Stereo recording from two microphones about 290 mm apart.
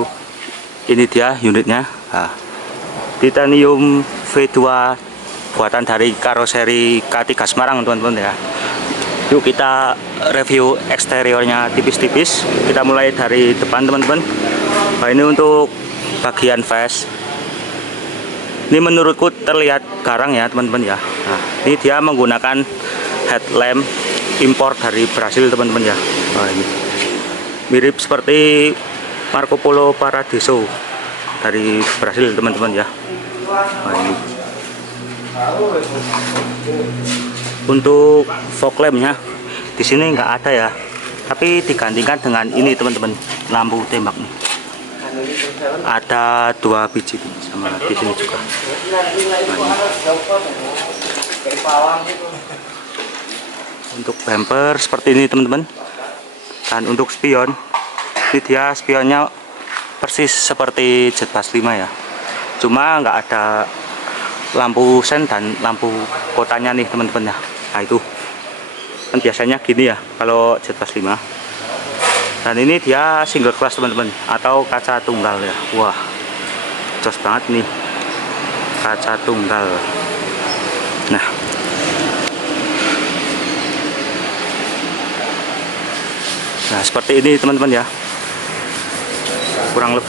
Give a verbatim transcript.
Ini dia unitnya, nah, Titanium V dua buatan dari karoseri K tiga Semarang teman-teman ya. Yuk kita review eksteriornya tipis-tipis. Kita mulai dari depan teman-teman. Nah, ini untuk bagian face. Ini menurutku terlihat garang ya teman-teman ya. Nah, ini dia menggunakan headlamp impor dari Brasil teman-teman ya. Nah, ini mirip seperti Marco Polo Paradiso dari Brasil teman-teman ya. Nah, ini untuk fog lampnya di sini nggak ada ya, tapi digantikan dengan ini teman-teman, lampu tembak nih. Ada dua biji sama di sini juga. Nah, untuk bumper seperti ini teman-teman. Dan untuk spion, ini dia spionnya persis seperti Jet Bass lima ya. Cuma nggak ada lampu sen dan lampu kotanya nih teman-teman ya. Nah itu kan biasanya gini ya kalau Jet Bass lima. Dan ini dia single glass teman-teman, atau kaca tunggal ya. Wah, jos banget nih, kaca tunggal. Nah, nah seperti ini teman-teman ya, kurang lebih.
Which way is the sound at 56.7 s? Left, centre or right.
Centre.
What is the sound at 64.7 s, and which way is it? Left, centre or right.
Speech, left.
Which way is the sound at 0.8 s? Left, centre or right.
Centre.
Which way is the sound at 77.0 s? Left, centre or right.
Centre.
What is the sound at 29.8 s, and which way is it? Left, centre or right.
Speech, left.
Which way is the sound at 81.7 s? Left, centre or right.
Centre.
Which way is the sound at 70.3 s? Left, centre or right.
Left.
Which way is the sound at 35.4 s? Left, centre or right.
Centre.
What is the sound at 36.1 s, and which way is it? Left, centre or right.
Speech, centre.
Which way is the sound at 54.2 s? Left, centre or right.
Centre.